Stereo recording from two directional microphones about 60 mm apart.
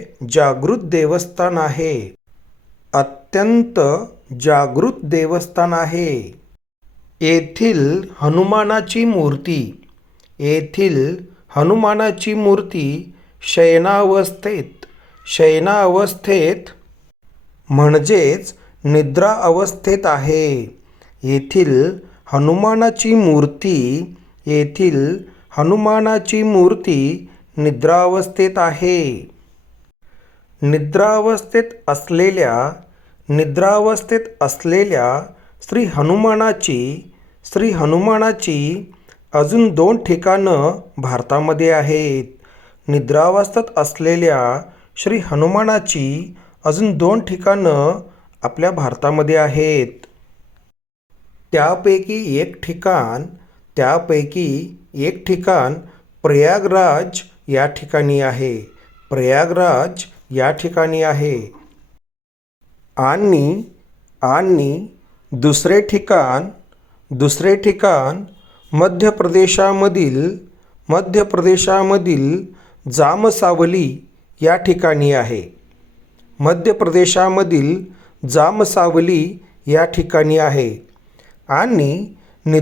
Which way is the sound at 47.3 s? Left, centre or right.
Left.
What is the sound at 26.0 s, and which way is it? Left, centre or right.
A woman's voice, left.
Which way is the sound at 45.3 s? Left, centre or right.
Centre.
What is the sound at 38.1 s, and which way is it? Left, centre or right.
Speech, left.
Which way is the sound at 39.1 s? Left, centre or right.
Left.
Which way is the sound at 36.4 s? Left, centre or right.
Left.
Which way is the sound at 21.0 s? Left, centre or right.
Left.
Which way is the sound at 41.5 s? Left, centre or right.
Left.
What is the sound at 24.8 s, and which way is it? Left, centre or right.
Speech, left.